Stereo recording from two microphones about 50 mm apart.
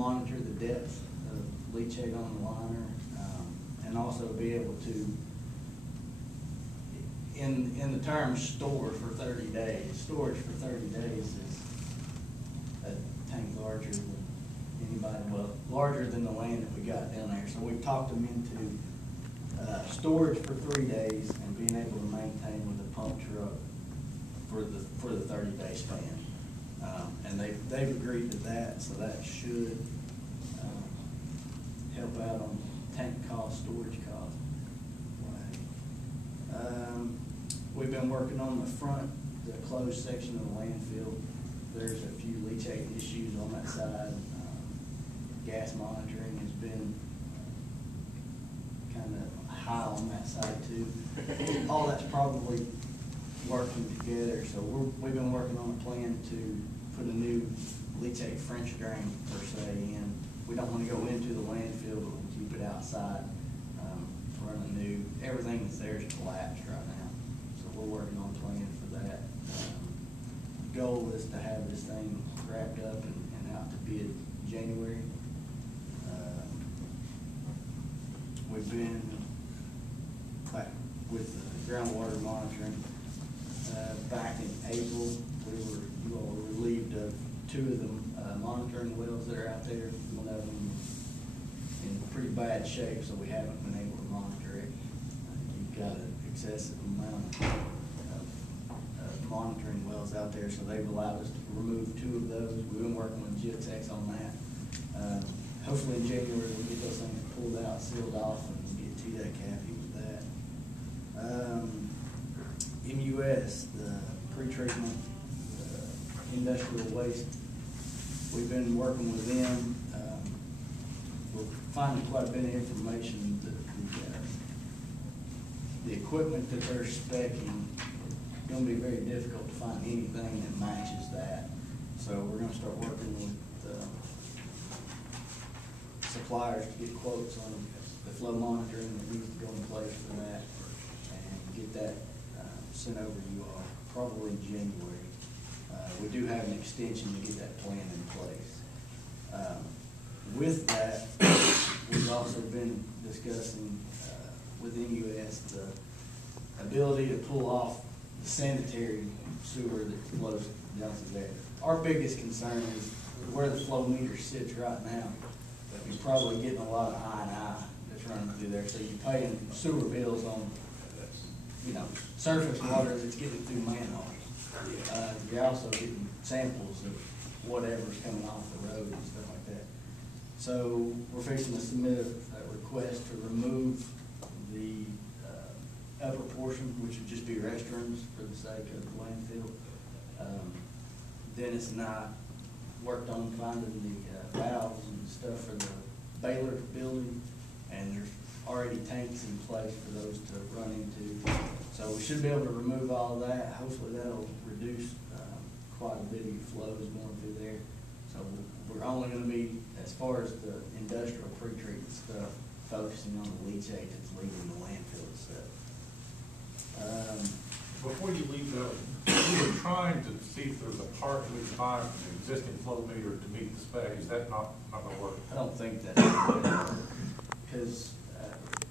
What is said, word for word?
Monitor the depth of leachate on the liner, um, and also be able to, in in the term store for thirty days, storage for thirty days is a tank larger than anybody, well, larger than the land that we got down there. So we've talked them into uh, storage for three days and being able to maintain with a pump truck for the for the thirty day span. Um, and they they've agreed to that, so that should uh, help out on tank cost, storage cost. Um, we've been working on the front, the closed section of the landfill. There's a few leachate issues on that side. Um, gas monitoring has been kind of high on that side too. All that's probably working together. So we're, we've been working on a plan to put a new leachate French drain per se in. We don't want to go into the landfill, but we'll keep it outside. Um, run a new, everything that's there is collapsed right now. So we're working on a plan for that. Um, goal is to have this thing wrapped up and, and out to bid January. Um, we've been, like with the groundwater monitoring, uh, back in April, we were you all were relieved of two of them uh, monitoring wells that are out there. One of them in pretty bad shape, so we haven't been able to monitor it. Uh, you've got an excessive amount of, of monitoring wells out there, so they've allowed us to remove two of those. We've been working with Geotex on that. Uh, hopefully in January we'll get those things pulled out, sealed off, and get T D E C happy with that. Um, M U S, the pre-treatment uh, industrial waste, we've been working with them. Um, we're finding quite a bit of information that the, uh, the equipment that they're speccing, it's going to be very difficult to find anything that matches that. So we're going to start working with uh, suppliers to get quotes on the flow monitoring that needs to go in place for that, and get that uh, sent over to you all probably in January. Uh, we do have an extension to get that plan in place. Um, with that, we've also been discussing uh, with M U S the ability to pull off the sanitary sewer that flows down through there. Our biggest concern is where the flow meter sits right now. You're probably getting a lot of I and I that's running through there. So you're paying sewer bills on, you know, surface water that's getting through manholes. Uh, you're also getting samples of whatever's coming off the road and stuff like that. So we're fixing to submit a, a request to remove the uh, upper portion, which would just be restrooms for the sake of the landfill. Um, Dennis and I worked on finding the uh, valves and stuff for the Baylor building, and there's already tanks in place for those to run into. So we should be able to remove all of that. Hopefully that'll reduce um, quite a bit of your flows going through there. So we're only going to be, as far as the industrial pre-treatment stuff, focusing on the leachate that's leaving the landfill itself. Um, Before you leave though, we were trying to see if there's a part we could buy from the existing flow meter to meet the spec. Is that not, not going to work? I don't think that's going to work. Because uh,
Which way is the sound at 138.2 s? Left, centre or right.
Centre.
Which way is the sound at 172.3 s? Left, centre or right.
Centre.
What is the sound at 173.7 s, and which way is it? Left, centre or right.
Speech, right.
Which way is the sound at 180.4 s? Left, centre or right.
Centre.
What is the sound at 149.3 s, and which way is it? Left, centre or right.
Speech, centre.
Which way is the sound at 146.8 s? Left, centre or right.
Centre.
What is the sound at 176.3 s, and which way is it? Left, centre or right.
Speech, centre.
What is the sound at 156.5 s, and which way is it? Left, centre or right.
A man's voice, centre.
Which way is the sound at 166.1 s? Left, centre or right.
Centre.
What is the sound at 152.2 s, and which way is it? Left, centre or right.
A man's voice, centre.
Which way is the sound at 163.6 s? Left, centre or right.
Centre.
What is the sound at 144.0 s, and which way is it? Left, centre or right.
Speech, centre.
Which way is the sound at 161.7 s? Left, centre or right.
Centre.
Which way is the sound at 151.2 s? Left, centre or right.
Right.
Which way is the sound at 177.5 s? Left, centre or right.
Centre.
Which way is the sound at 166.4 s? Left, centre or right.
Centre.